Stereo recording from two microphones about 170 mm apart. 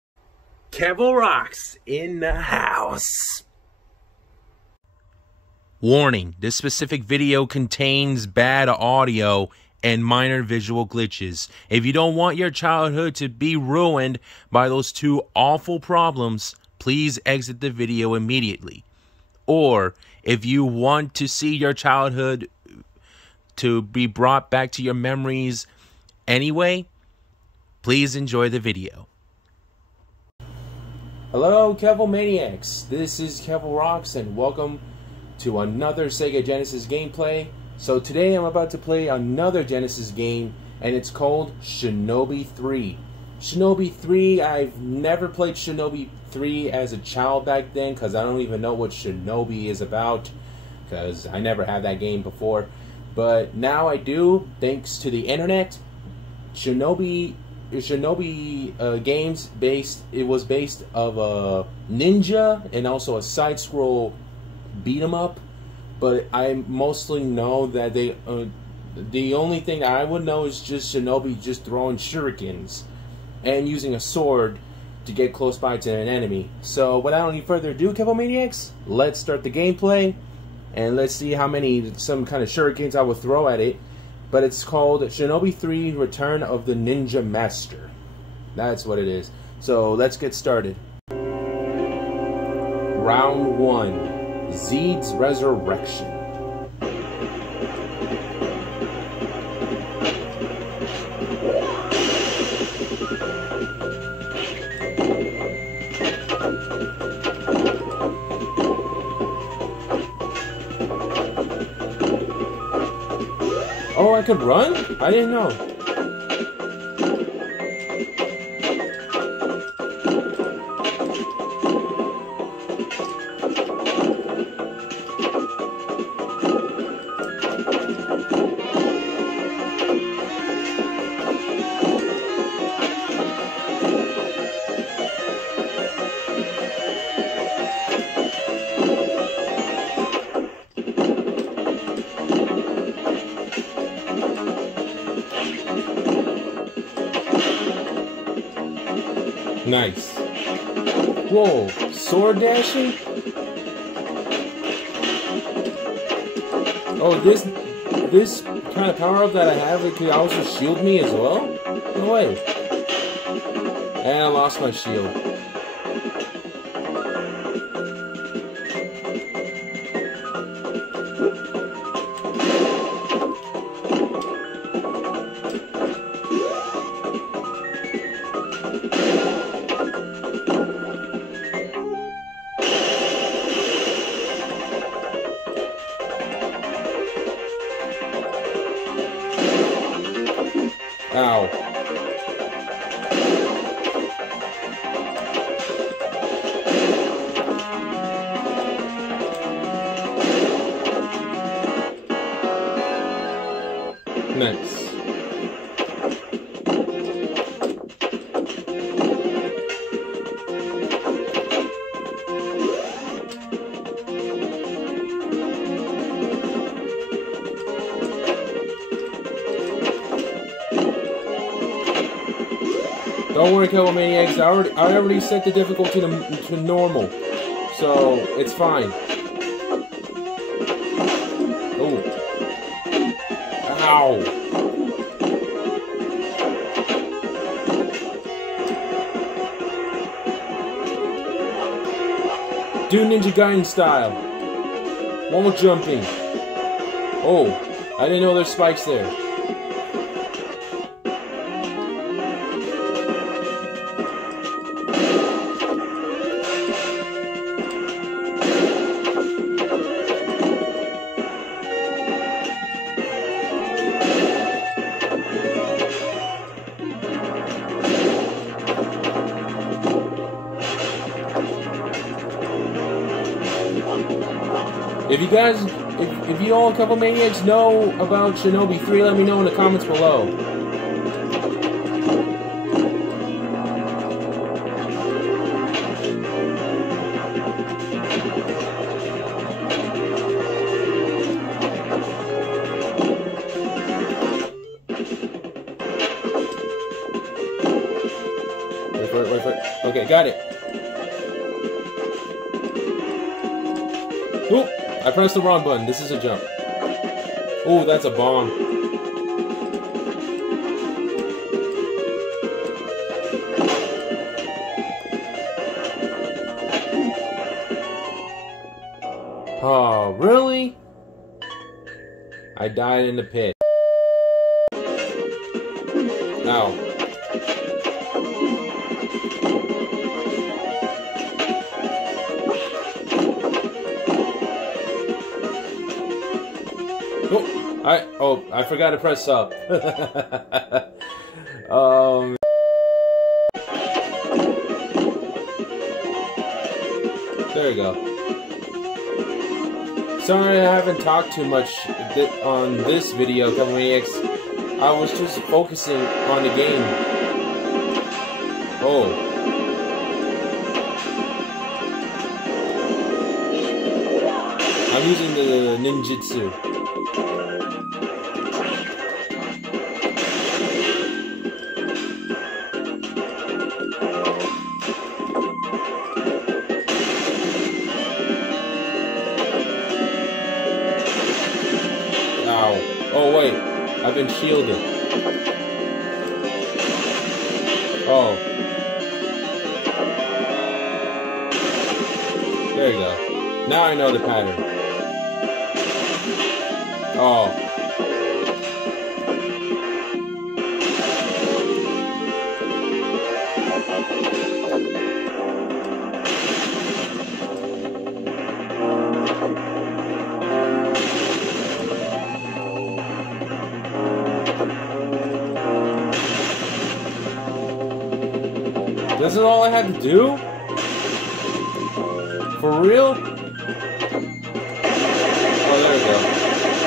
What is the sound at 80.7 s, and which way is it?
Speech, 20° left (ahead or behind).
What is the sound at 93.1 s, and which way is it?
Speech, 25° left (ahead or behind).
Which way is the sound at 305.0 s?
35° left (ahead or behind).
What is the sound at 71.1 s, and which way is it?
Speech, 30° left (ahead or behind).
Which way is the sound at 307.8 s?
35° left (ahead or behind).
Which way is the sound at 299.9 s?
35° left (ahead or behind).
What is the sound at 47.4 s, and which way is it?
Speech, 30° left (ahead or behind).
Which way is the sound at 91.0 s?
Centre (ahead or behind).